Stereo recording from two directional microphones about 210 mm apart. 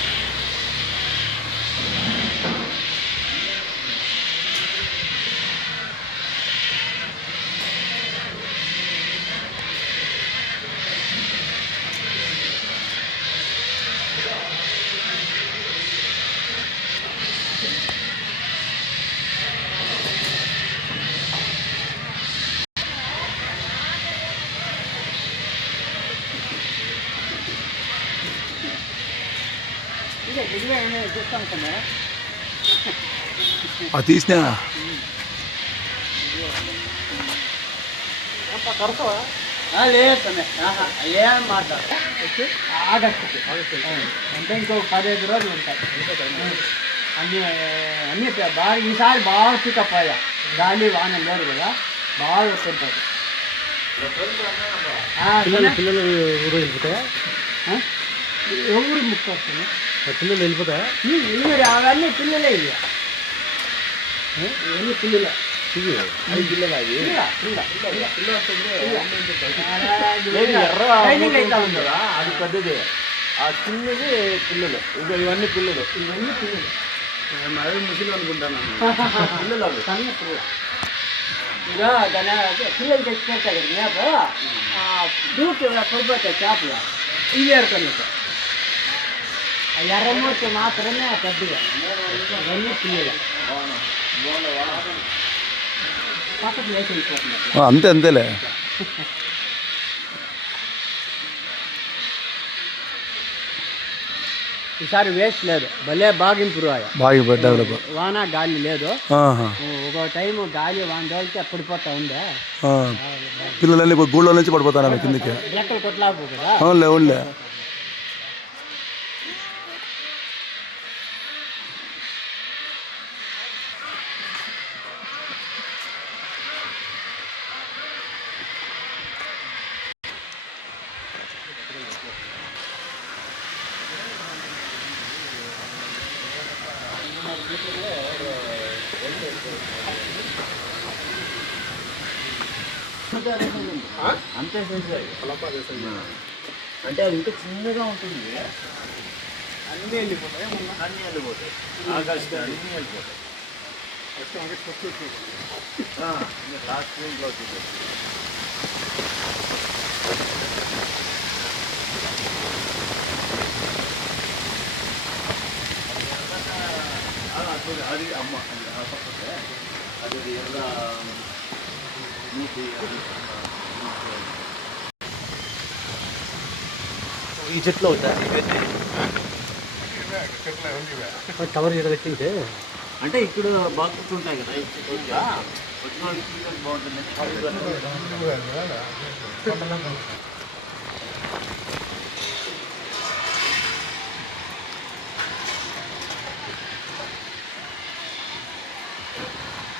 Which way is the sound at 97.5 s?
5° right (ahead or behind).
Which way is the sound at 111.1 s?
15° left (ahead or behind).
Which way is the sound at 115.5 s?
30° left (ahead or behind).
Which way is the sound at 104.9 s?
5° left (ahead or behind).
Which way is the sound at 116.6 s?
15° left (ahead or behind).